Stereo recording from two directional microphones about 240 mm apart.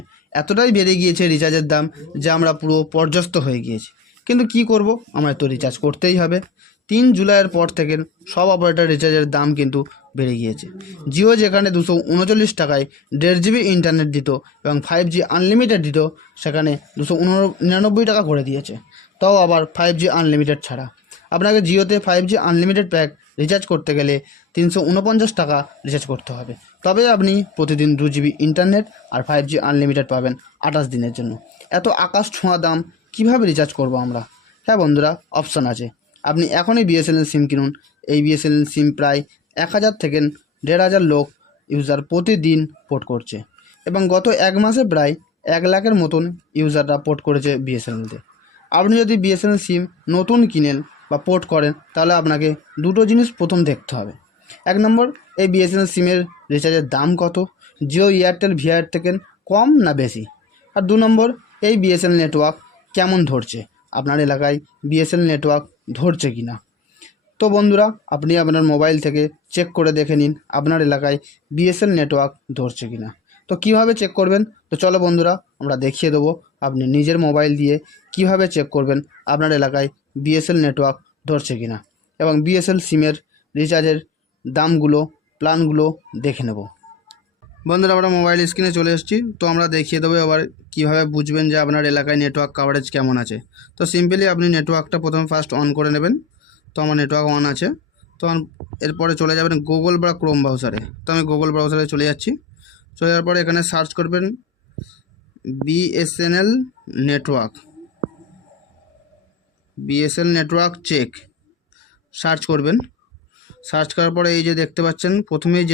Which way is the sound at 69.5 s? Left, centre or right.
Left.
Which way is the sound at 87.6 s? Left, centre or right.
Left.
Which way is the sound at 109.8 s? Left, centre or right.
Left.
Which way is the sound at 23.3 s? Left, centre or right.
Left.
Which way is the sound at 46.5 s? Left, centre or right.
Left.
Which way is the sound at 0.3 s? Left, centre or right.
Left.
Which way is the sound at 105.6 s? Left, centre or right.
Left.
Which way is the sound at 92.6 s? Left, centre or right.
Left.